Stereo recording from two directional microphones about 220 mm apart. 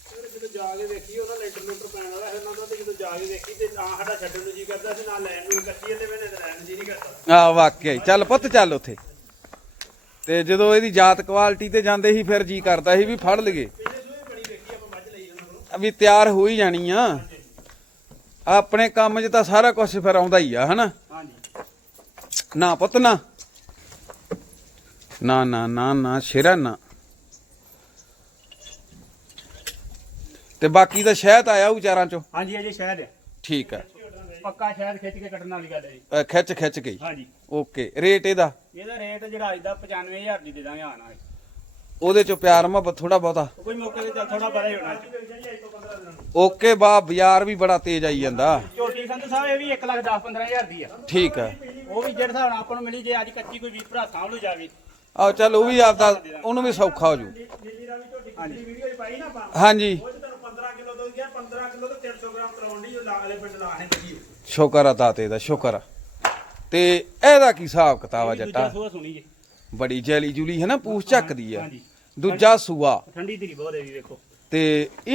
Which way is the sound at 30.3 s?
Centre (ahead or behind).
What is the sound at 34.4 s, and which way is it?
Speech, 15° right (ahead or behind).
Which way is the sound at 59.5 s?
Centre (ahead or behind).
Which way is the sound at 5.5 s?
Centre (ahead or behind).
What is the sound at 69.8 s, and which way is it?
A man's voice, centre (ahead or behind).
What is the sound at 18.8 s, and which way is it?
Speech, 5° left (ahead or behind).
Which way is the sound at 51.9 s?
15° left (ahead or behind).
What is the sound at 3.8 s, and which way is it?
Speech, 40° right (ahead or behind).